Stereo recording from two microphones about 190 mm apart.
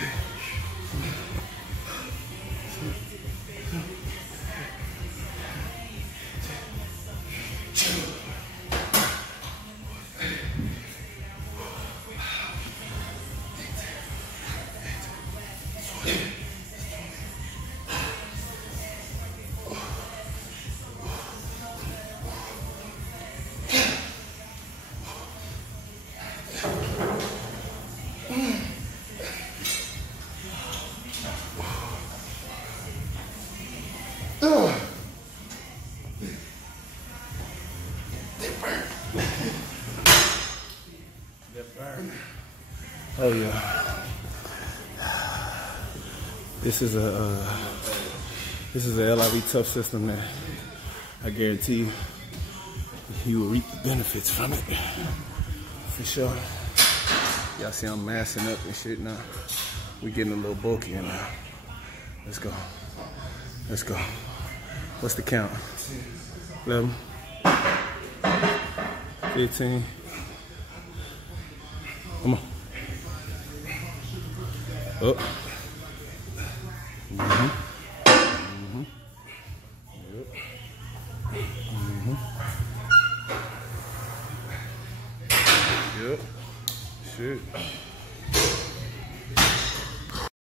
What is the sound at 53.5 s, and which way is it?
Speech, 30° left (ahead or behind).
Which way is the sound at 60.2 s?
15° left (ahead or behind).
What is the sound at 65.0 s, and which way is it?
Speech, 15° left (ahead or behind).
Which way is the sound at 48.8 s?
25° left (ahead or behind).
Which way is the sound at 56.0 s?
25° left (ahead or behind).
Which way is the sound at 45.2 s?
20° left (ahead or behind).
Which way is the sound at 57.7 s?
15° left (ahead or behind).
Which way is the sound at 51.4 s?
30° left (ahead or behind).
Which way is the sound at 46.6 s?
30° left (ahead or behind).